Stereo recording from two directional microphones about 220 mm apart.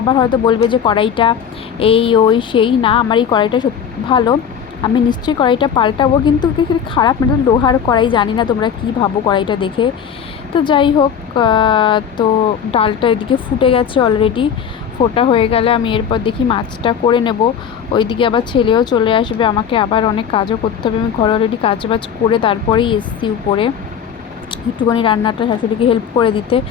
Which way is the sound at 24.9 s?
20° left (ahead or behind).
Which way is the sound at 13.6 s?
25° left (ahead or behind).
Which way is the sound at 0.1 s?
20° left (ahead or behind).